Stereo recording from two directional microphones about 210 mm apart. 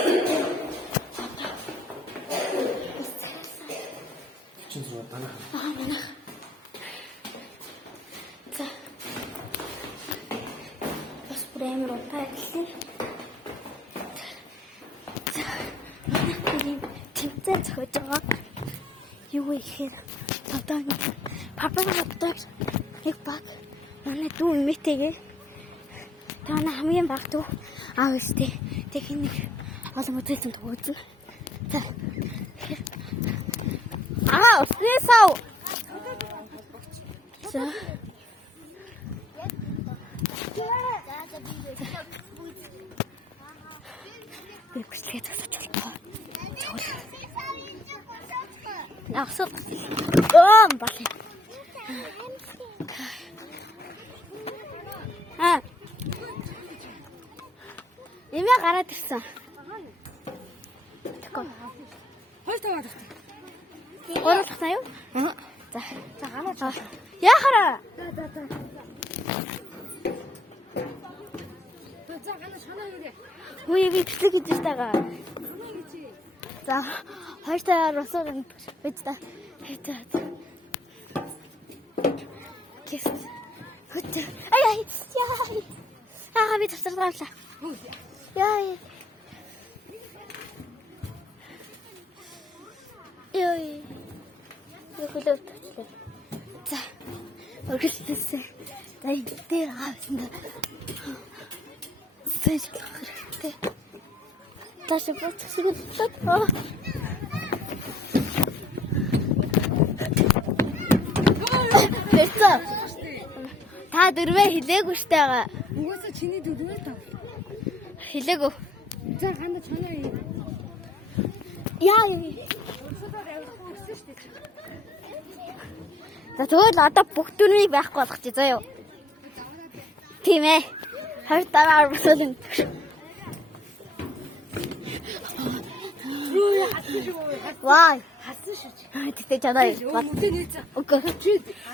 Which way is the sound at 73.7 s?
5° left (ahead or behind).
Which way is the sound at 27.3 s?
20° left (ahead or behind).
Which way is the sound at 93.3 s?
Centre (ahead or behind).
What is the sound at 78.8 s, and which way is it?
Speech, 10° right (ahead or behind).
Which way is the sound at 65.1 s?
25° right (ahead or behind).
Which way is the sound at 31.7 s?
10° right (ahead or behind).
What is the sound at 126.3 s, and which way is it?
Speech, 20° left (ahead or behind).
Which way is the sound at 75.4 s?
20° left (ahead or behind).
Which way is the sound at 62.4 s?
40° right (ahead or behind).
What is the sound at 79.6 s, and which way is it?
Speech, 5° left (ahead or behind).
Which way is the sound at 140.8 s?
30° left (ahead or behind).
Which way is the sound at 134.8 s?
35° right (ahead or behind).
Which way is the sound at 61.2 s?
10° left (ahead or behind).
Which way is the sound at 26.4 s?
5° left (ahead or behind).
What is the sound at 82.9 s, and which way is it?
Speech, 15° left (ahead or behind).